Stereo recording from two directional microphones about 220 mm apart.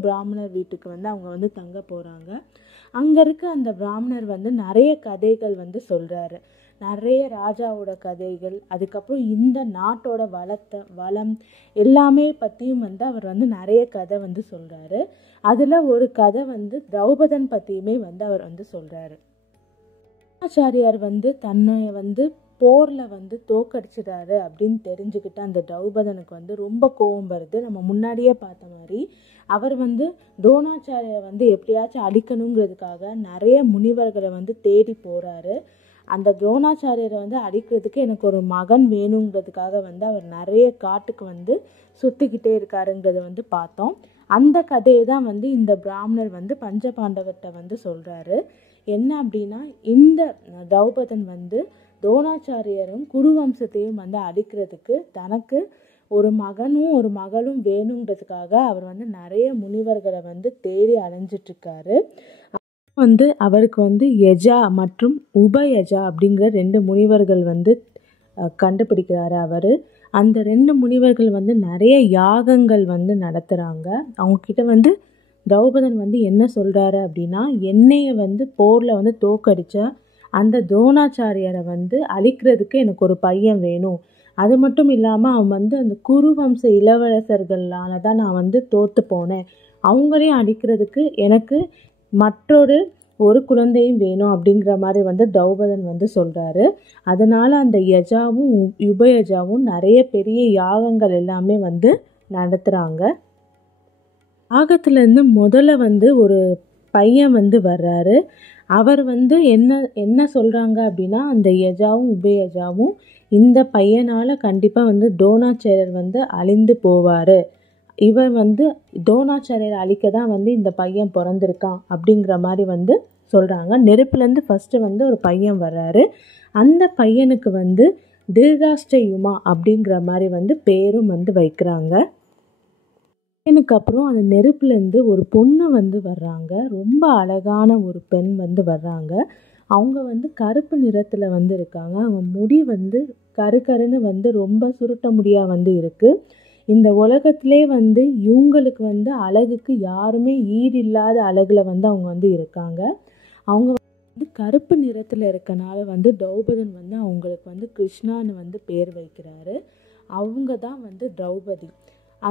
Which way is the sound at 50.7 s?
35° left (ahead or behind).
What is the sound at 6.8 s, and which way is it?
A woman's voice, 30° left (ahead or behind).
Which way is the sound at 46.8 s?
25° left (ahead or behind).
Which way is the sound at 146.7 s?
30° left (ahead or behind).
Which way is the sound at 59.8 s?
50° left (ahead or behind).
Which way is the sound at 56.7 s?
25° left (ahead or behind).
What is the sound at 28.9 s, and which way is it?
Speech, 25° left (ahead or behind).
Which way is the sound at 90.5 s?
10° left (ahead or behind).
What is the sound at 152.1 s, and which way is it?
A woman's voice, 35° left (ahead or behind).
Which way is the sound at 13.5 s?
10° left (ahead or behind).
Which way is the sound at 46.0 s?
15° left (ahead or behind).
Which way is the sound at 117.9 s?
30° left (ahead or behind).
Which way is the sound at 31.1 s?
30° left (ahead or behind).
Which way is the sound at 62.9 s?
35° left (ahead or behind).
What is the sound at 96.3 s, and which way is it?
A woman's voice, 20° left (ahead or behind).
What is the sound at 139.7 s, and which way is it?
Speech, 50° left (ahead or behind).